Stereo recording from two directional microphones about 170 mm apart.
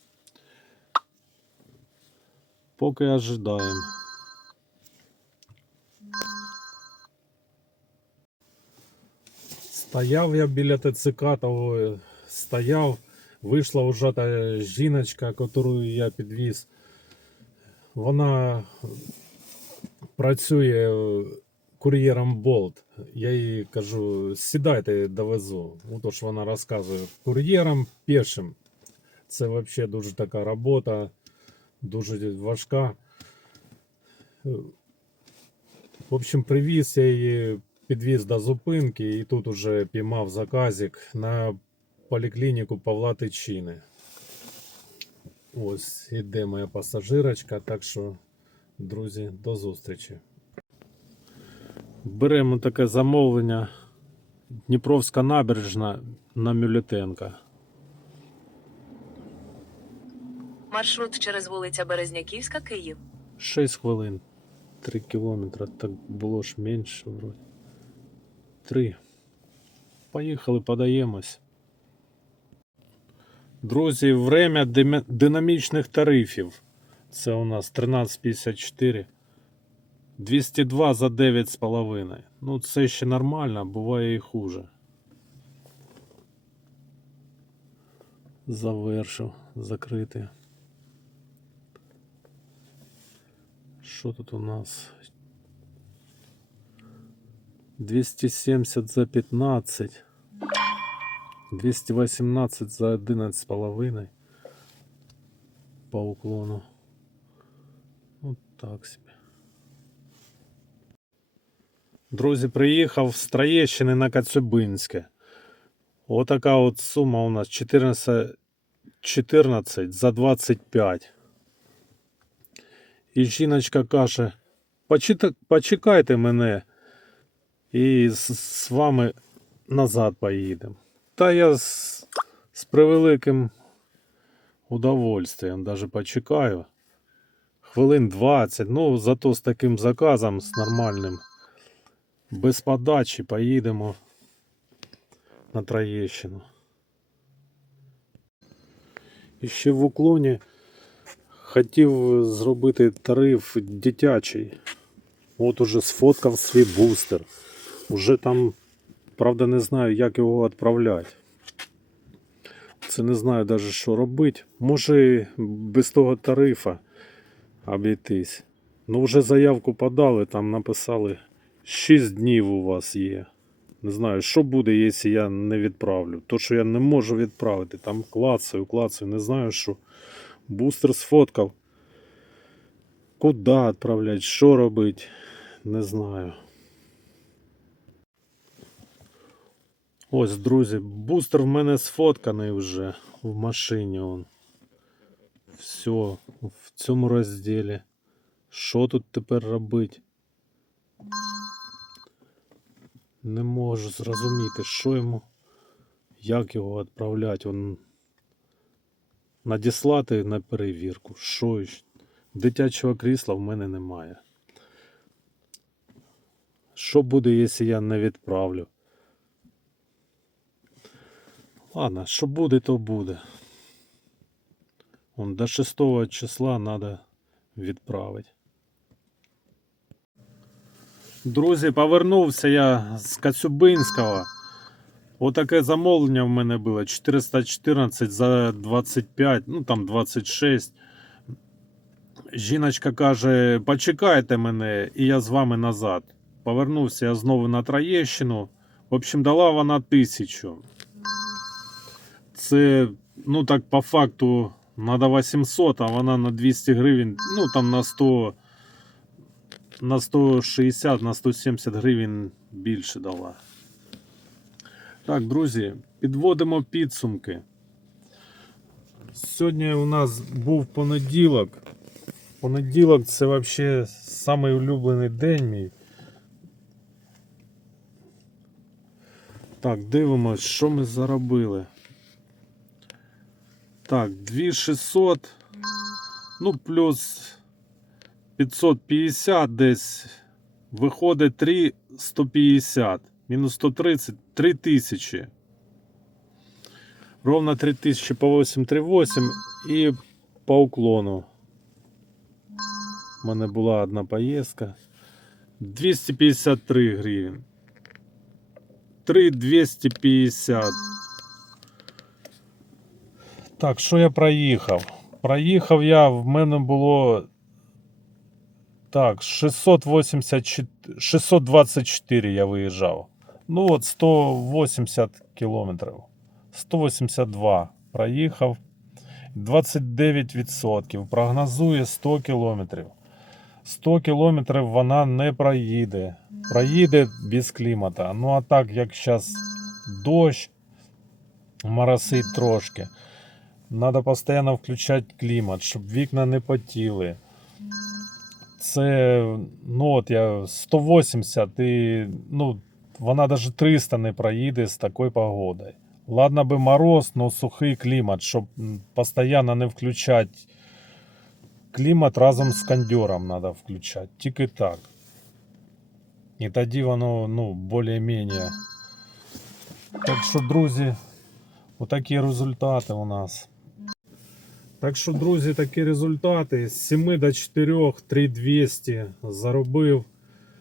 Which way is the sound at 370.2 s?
15° left (ahead or behind).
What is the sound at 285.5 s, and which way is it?
Music, centre (ahead or behind).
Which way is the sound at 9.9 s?
20° left (ahead or behind).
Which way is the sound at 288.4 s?
Centre (ahead or behind).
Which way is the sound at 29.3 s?
15° left (ahead or behind).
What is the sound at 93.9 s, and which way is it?
Speech, 5° left (ahead or behind).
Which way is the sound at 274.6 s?
15° right (ahead or behind).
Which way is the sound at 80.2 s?
Centre (ahead or behind).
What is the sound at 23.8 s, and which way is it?
Speech, 15° left (ahead or behind).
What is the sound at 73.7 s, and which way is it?
Speech, 5° left (ahead or behind).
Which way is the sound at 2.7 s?
Centre (ahead or behind).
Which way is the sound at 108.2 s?
5° left (ahead or behind).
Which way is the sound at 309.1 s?
Centre (ahead or behind).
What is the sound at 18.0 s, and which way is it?
Speech, 15° left (ahead or behind).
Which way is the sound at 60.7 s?
10° left (ahead or behind).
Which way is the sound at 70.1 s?
5° left (ahead or behind).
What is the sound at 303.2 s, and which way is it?
Speech, 5° right (ahead or behind).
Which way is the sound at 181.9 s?
Centre (ahead or behind).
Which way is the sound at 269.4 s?
10° left (ahead or behind).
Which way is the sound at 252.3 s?
5° left (ahead or behind).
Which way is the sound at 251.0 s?
Centre (ahead or behind).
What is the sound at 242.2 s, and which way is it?
Speech, centre (ahead or behind).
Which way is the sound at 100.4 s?
Centre (ahead or behind).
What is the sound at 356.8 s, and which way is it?
Speech, 10° left (ahead or behind).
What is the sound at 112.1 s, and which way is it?
Speech, centre (ahead or behind).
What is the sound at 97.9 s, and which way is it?
Speech, 10° left (ahead or behind).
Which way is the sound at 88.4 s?
5° left (ahead or behind).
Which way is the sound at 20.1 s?
15° left (ahead or behind).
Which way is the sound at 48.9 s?
20° left (ahead or behind).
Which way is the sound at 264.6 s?
Centre (ahead or behind).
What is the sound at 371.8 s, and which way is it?
Speech, centre (ahead or behind).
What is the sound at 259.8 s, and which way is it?
Speech, centre (ahead or behind).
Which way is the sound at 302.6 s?
5° right (ahead or behind).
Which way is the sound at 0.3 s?
Centre (ahead or behind).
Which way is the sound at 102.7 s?
10° left (ahead or behind).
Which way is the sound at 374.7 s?
15° left (ahead or behind).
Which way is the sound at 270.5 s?
20° left (ahead or behind).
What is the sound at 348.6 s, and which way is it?
Speech, 5° right (ahead or behind).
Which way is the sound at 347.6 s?
40° right (ahead or behind).